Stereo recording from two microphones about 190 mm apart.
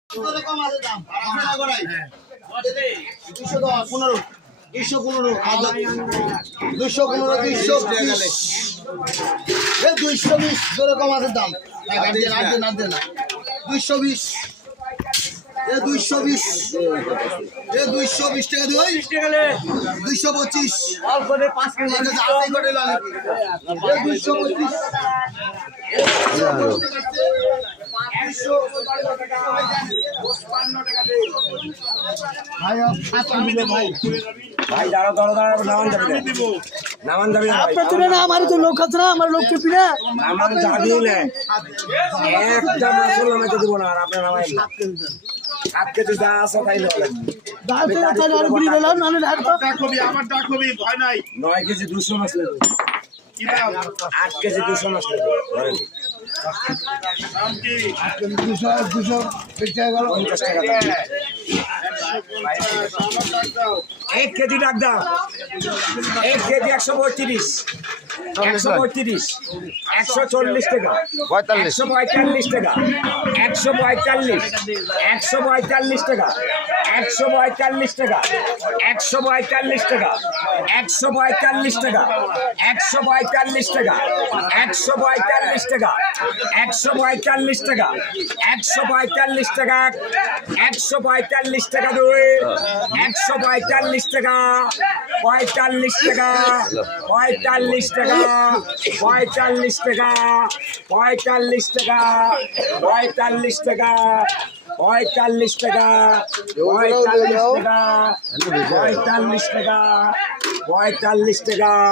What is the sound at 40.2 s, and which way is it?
Speech, 50° right (ahead or behind).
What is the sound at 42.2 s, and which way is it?
Speech, 50° right (ahead or behind).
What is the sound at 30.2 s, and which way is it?
Frog, 20° right (ahead or behind).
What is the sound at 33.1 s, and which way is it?
Speech, 55° right (ahead or behind).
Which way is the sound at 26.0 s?
5° left (ahead or behind).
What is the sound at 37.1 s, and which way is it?
Speech, 60° right (ahead or behind).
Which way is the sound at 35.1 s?
40° right (ahead or behind).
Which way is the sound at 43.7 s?
90° right.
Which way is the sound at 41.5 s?
65° right (ahead or behind).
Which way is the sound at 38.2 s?
15° right (ahead or behind).